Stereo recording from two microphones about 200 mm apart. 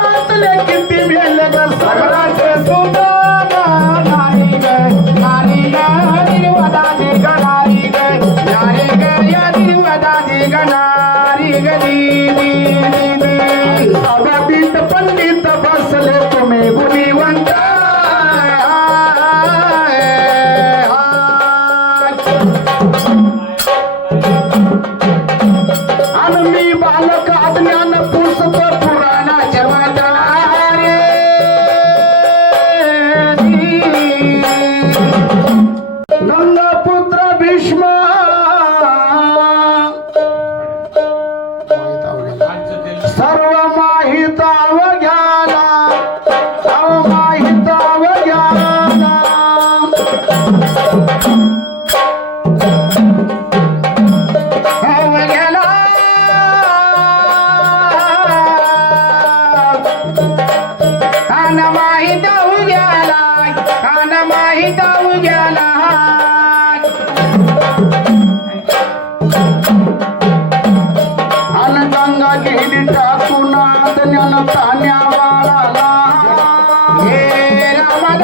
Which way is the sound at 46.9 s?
55° left (ahead or behind).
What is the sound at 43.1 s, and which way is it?
Music, 55° left (ahead or behind).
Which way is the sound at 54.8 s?
55° left (ahead or behind).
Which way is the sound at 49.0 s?
55° left (ahead or behind).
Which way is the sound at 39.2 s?
55° left (ahead or behind).